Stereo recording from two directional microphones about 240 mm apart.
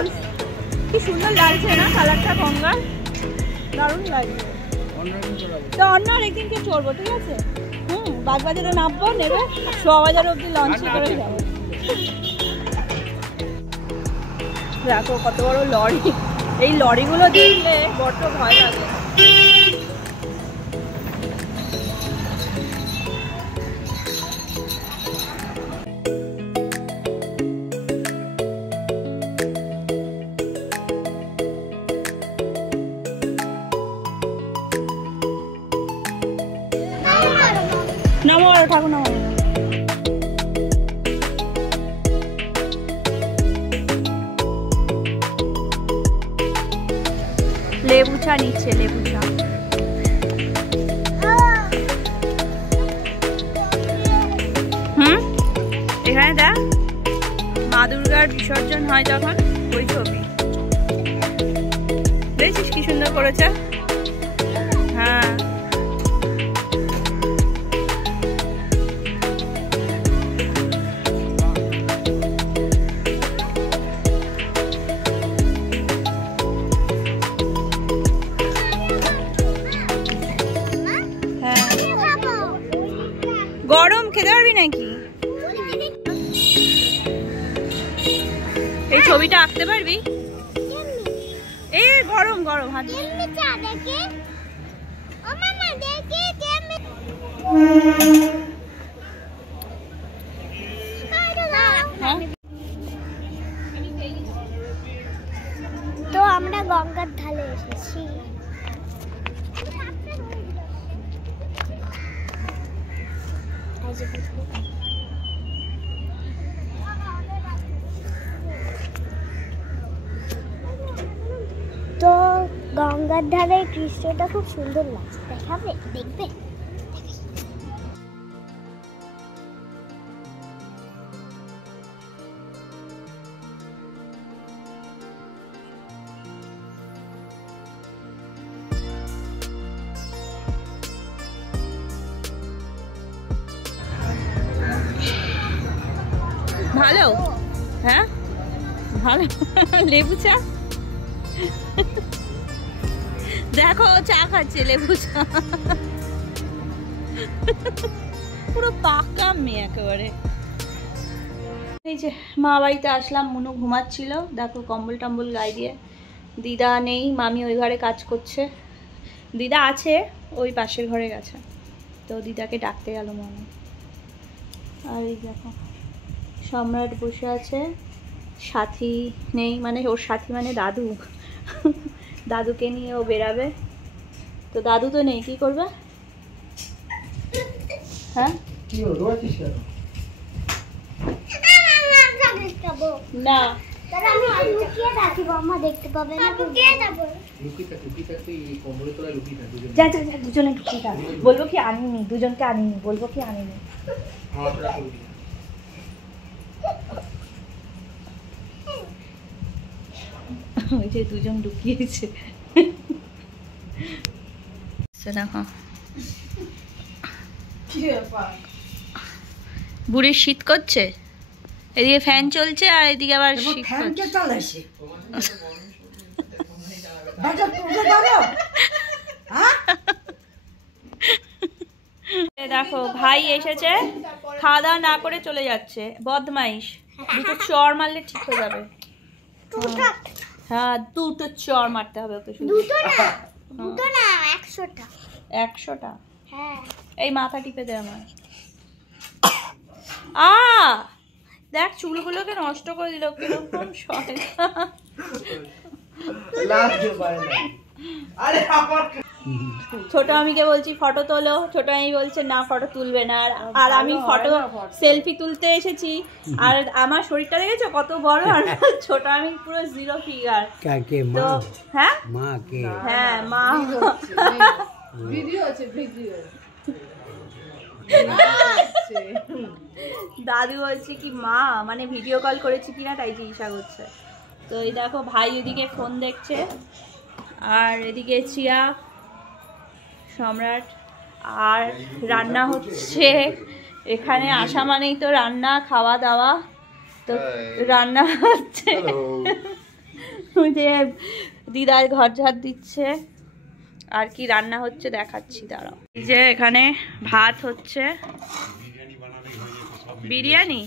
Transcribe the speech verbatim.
কি সুন্দর লাগছে না কালারটা গঙ্গার, দারুণ লাগছে। তো অন্য আরেকদিনকে চড়বো, ঠিক আছে? হুম, বাগবাজারে নামবো, নেবে সোয়া বাজার অব্দি লঞ্চে করে যাবো। দেখো কত বড় লরি, এই লরিগুলো দেখলে বড্ড ভয় লাগে। নামো আর ঠাকুর নামো। লেবু চা নিচ্ছে, লেবু চা। হুম, এখানে দেখ মা দুর্গার বিসর্জন হয় যখন, ওই ছবি দেখছিস কি সুন্দর করেছে। হ্যাঁ, গরম খেতে পারবি নাকি? এই ছবিটা আঁকতে পারবি? এই গরম গরম হাত। তো আমরা গঙ্গার ধারে এসেছি। তো গঙ্গার ধারে দৃশ্যটা খুব সুন্দর লাগছে, দেখাবে? দেখবে? ভালো? হ্যাঁ ভালো। লেবু চা দেখো, চা খাচ্ছে লেবু চা। পুরো পাকা মেয়ে একেবারে। এই যে মা বাড়িতে আসলাম, মুনু ঘুমাচ্ছিল, দেখো কম্বল টম্বল গায়ে দিয়ে দিদা নেই, মামি ওই ঘরে কাজ করছে। দিদা আছে, ওই পাশের ঘরে গেছে, তো দিদাকে ডাকতে গেল মনে। আর এই দেখো সম্রাট বসে আছে, সাথী নেই, মানে ওর সাথী মানে দাদু, দাদুকে নিয়ে ও বেরাবে, তো দাদু তো নেই, কি করবে? হ্যাঁ না দুজনে ঢুকিয়ে থাক, বলবো কি আনিনি, দুজনকে আনিনি, বলবো কি আনিনি। ওই যে দুজন ঢুকিয়েছে। দেখো বুড়ির শীত করছে, এদিকে ফ্যান চলছে আর এদিকে আবার শীত করছে। দেখো ভাই এসেছে, খাওয়া দাওয়া না করে চলে যাচ্ছে, বদমাইশ। দুটো চড় মারলে ঠিক হয়ে যাবে। হ্যাঁ দুটো চড় মারতে হবে ওকে, শুধু দুটো না একশোটা। একশোটা? হ্যাঁ। এই মাথা টিপে দে আমার। আ দেখ চুলগুলোকে নষ্ট করে দিল, কিরকম ছোট আমিকে বলছি ফটো তোলো, ছোট আমি বলছে না ফটো তুলবে না। আর আমি ফটো সেলফি তুলতে এসেছি, আর আমার শরীরটা দেখেছো কত বড়, আর ছোট আমি পুরো জিরো ফিগার। তো হ্যাঁ হ্যাঁ মা ভিডিও আছে, ভিডিও দাদু বলছে কি মা, মানে ভিডিও কল করেছি কিনা তাই জিজ্ঞাসা করছে। তো এই দেখো ভাই ওদিকে ফোন দেখছে, আর এদিকে চিয়া, সম্রাট, আর রান্না হচ্ছে এখানে। আসা মানেই তো রান্না, খাওয়া দাওয়া, তো রান্না হচ্ছে। যে দিদার ঘর ঝাড় দিচ্ছে, আর কি রান্না হচ্ছে দেখাচ্ছি দাঁড়াও। এই যে এখানে ভাত হচ্ছে, বিরিয়ানি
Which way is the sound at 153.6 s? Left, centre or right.
Left.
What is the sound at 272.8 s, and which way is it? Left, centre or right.
A woman's voice, centre.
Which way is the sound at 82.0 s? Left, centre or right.
Centre.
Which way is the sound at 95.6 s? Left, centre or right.
Centre.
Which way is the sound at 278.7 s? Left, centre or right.
Centre.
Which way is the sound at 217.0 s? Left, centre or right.
Centre.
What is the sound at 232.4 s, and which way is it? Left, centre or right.
A woman's voice, centre.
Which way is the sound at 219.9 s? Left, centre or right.
Centre.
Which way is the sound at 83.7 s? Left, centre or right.
Centre.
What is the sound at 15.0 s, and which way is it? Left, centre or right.
Speech, centre.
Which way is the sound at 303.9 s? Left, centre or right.
Centre.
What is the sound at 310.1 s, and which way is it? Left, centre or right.
A woman's voice, centre.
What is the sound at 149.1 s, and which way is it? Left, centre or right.
Speech, left.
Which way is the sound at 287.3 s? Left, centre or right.
Right.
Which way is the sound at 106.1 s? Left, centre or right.
Centre.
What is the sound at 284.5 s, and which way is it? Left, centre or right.
A woman's voice, right.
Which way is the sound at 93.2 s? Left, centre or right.
Centre.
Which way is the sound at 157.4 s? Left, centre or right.
Centre.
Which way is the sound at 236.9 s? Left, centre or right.
Right.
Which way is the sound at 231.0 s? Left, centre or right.
Centre.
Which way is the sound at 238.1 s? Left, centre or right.
Centre.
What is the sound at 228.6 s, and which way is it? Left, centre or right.
Laughter, centre.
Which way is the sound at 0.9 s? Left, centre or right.
Centre.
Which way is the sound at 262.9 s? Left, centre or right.
Centre.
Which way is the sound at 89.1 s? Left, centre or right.
Centre.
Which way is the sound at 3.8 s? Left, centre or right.
Centre.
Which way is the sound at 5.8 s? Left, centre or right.
Centre.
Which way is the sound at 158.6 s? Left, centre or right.
Centre.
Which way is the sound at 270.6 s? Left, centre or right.
Left.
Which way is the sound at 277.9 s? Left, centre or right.
Right.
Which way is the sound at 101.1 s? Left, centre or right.
Centre.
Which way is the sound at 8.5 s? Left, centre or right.
Centre.